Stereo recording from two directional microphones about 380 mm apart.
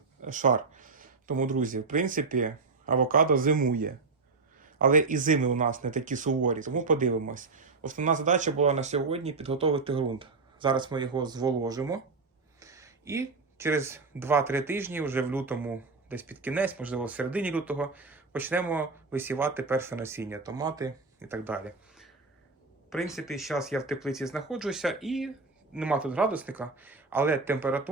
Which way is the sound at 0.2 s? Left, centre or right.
Centre.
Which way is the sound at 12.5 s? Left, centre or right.
Centre.